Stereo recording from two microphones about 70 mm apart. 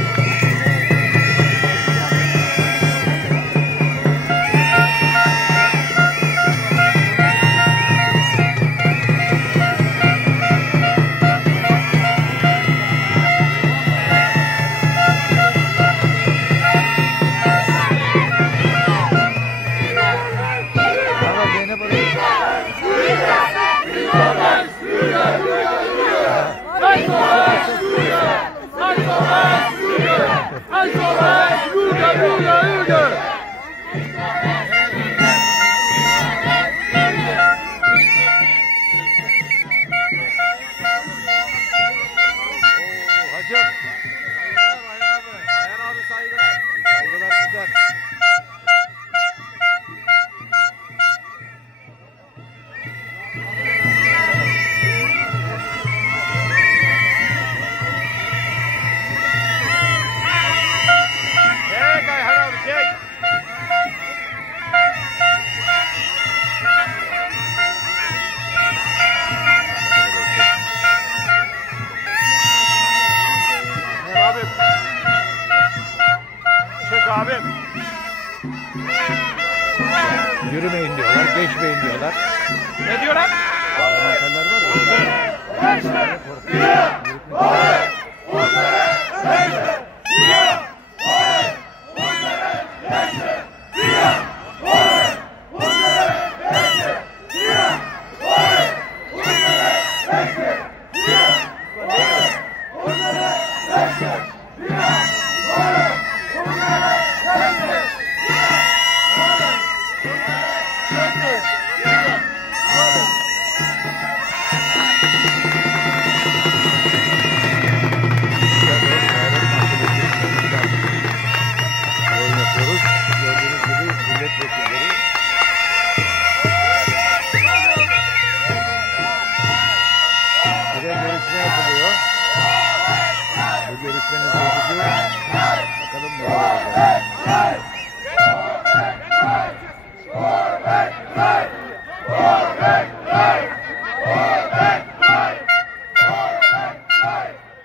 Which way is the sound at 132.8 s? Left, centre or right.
Right.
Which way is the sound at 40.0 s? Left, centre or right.
Right.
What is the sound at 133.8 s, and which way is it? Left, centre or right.
Chicken, right.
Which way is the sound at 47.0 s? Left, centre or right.
Centre.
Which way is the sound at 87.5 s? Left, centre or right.
Right.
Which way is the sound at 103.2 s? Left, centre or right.
Right.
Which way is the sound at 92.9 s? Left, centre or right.
Centre.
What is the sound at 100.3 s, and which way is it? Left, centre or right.
Crowd, centre.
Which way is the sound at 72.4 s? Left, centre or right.
Centre.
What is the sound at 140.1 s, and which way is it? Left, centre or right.
Battle cry, centre.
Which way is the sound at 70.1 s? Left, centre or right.
Right.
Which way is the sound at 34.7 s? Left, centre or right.
Centre.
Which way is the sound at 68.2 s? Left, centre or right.
Centre.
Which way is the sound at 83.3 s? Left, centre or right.
Right.